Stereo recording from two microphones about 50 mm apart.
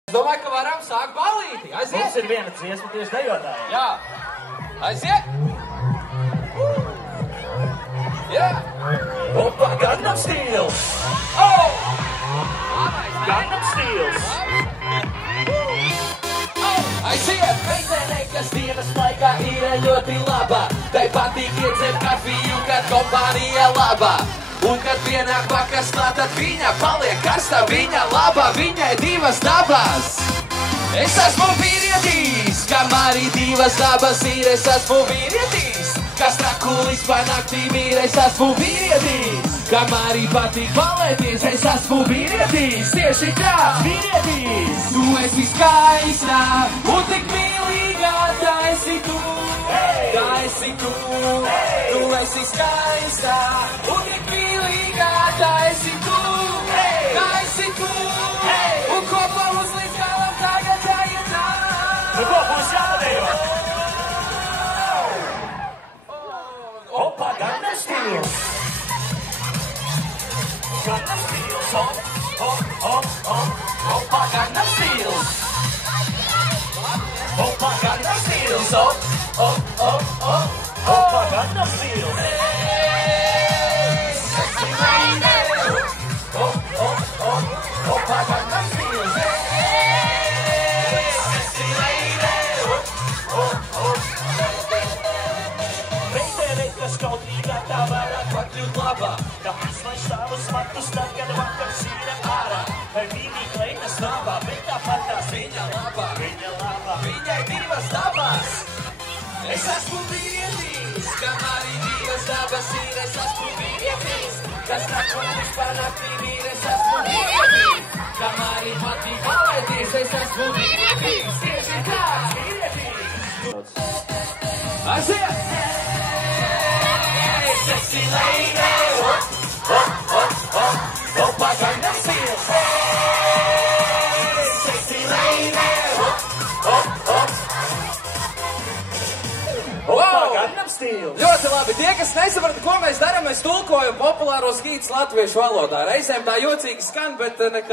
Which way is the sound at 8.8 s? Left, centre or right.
Left.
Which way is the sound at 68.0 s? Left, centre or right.
Left.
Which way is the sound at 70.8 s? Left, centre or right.
Right.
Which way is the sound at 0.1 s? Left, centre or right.
Right.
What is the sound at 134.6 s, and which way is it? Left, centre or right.
Music, left.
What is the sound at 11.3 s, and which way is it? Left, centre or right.
Music, right.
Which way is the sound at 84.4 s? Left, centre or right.
Centre.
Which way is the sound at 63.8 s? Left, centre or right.
Right.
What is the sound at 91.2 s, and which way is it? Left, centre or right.
Music, centre.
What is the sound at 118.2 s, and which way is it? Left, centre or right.
Speech, left.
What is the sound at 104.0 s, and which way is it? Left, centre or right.
Music, left.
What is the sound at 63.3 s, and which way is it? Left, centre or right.
Siren, right.